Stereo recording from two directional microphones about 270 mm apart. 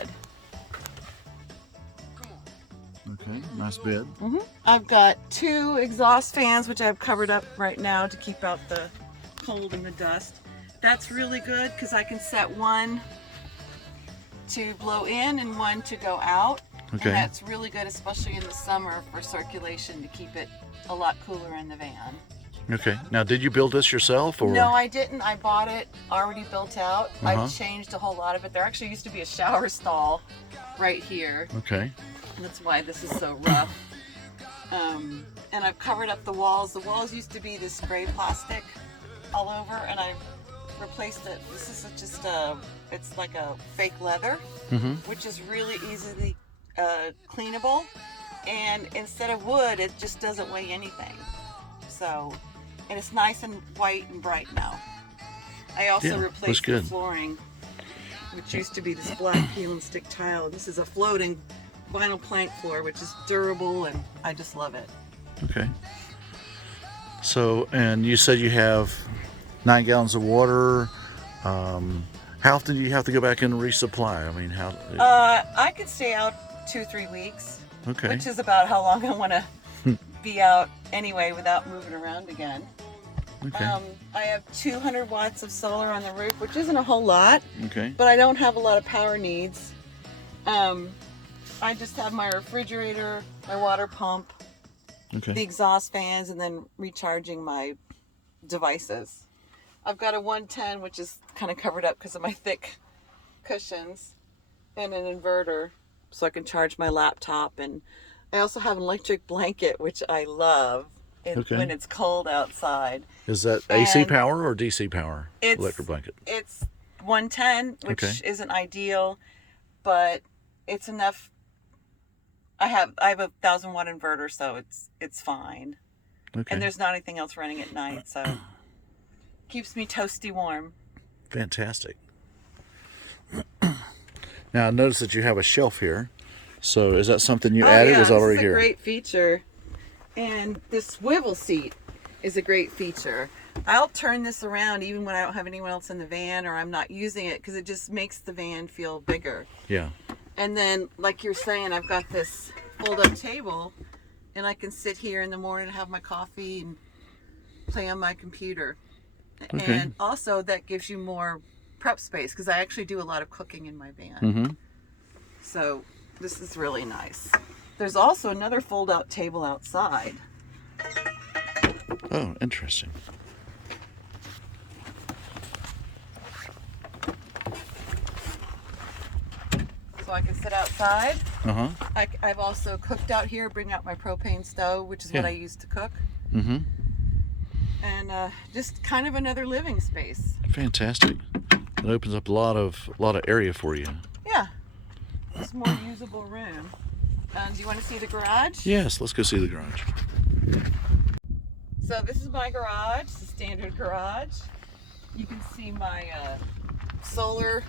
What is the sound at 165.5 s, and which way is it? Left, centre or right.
Speech, centre.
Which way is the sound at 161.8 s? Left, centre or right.
Centre.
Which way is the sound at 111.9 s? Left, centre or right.
Centre.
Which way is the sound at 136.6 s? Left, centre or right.
Right.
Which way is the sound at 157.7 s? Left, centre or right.
Centre.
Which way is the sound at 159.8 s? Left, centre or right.
Centre.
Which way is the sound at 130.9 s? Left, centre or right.
Centre.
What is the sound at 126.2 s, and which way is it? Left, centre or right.
Speech, centre.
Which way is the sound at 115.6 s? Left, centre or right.
Centre.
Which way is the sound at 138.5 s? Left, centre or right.
Left.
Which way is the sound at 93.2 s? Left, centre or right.
Centre.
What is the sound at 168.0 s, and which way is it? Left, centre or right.
Speech, left.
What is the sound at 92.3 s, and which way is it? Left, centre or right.
Speech, centre.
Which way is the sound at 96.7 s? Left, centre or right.
Left.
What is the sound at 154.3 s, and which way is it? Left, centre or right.
Speech, centre.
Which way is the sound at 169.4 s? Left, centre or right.
Centre.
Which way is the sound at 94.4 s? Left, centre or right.
Centre.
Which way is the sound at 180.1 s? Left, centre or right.
Centre.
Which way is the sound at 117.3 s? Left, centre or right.
Centre.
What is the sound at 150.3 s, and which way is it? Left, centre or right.
Speech, centre.